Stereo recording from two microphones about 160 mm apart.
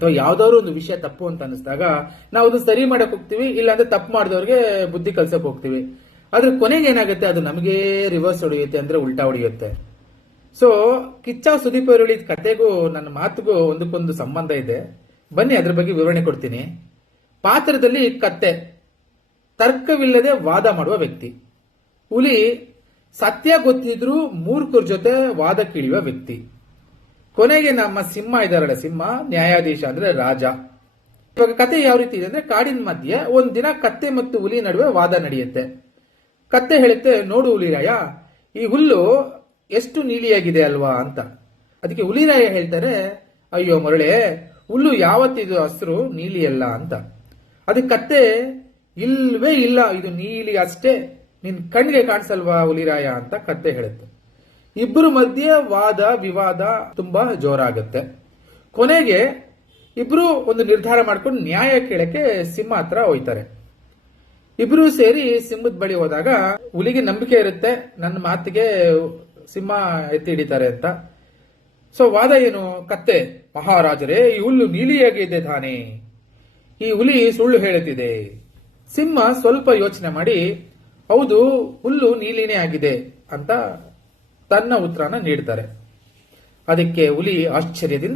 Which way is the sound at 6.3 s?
20° right (ahead or behind).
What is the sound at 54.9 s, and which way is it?
Speech, 25° right (ahead or behind).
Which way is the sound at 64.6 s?
25° right (ahead or behind).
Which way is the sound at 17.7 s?
20° right (ahead or behind).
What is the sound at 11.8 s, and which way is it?
Speech, 20° right (ahead or behind).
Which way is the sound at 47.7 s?
20° right (ahead or behind).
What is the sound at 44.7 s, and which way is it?
Speech, 15° right (ahead or behind).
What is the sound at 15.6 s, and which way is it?
Speech, 20° right (ahead or behind).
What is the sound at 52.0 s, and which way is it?
Speech, 15° right (ahead or behind).